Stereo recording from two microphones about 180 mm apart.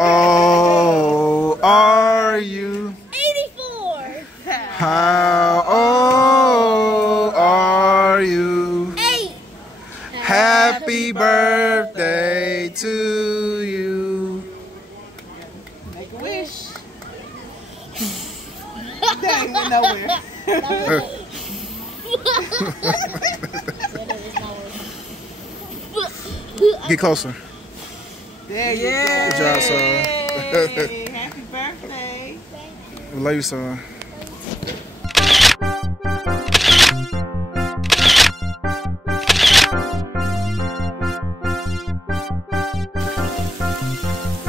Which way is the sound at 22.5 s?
10° right (ahead or behind).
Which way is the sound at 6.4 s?
Centre (ahead or behind).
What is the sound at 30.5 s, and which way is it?
Speech, 10° left (ahead or behind).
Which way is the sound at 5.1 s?
15° left (ahead or behind).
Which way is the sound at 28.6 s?
15° left (ahead or behind).